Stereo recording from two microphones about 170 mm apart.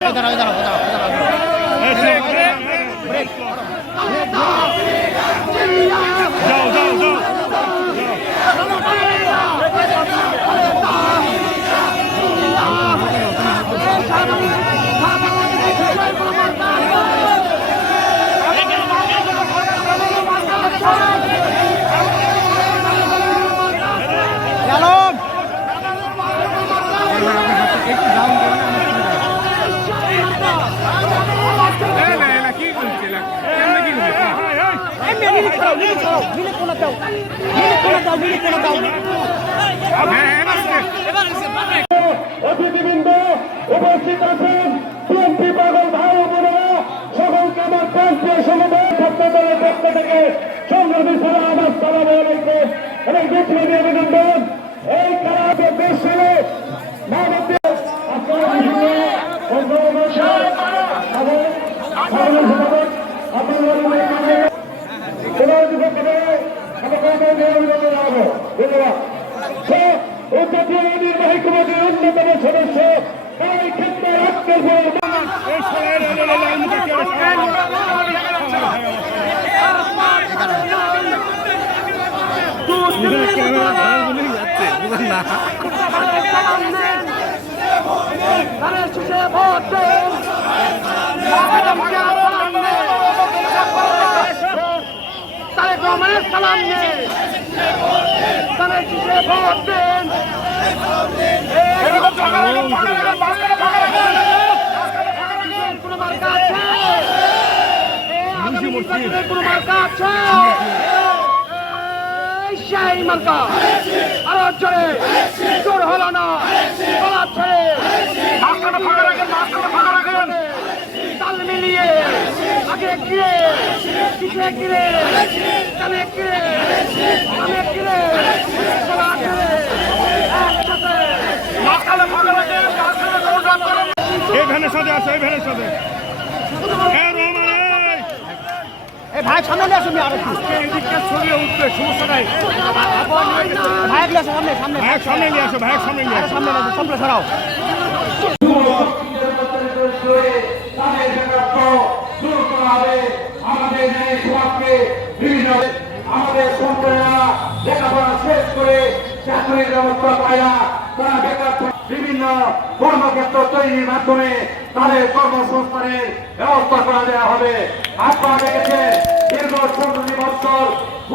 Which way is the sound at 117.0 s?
Centre (ahead or behind).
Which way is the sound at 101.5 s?
Centre (ahead or behind).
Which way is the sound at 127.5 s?
Centre (ahead or behind).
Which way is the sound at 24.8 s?
Centre (ahead or behind).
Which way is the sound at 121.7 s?
Centre (ahead or behind).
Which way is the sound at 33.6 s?
30° right (ahead or behind).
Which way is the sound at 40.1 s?
25° right (ahead or behind).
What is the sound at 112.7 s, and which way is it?
Speech, centre (ahead or behind).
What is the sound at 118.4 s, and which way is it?
A man's voice, 10° left (ahead or behind).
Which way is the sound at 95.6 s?
5° left (ahead or behind).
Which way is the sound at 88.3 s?
25° right (ahead or behind).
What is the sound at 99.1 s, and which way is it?
Speech, 5° left (ahead or behind).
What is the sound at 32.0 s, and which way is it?
Music, 25° right (ahead or behind).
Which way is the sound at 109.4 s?
Centre (ahead or behind).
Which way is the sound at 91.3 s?
Centre (ahead or behind).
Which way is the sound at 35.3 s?
30° right (ahead or behind).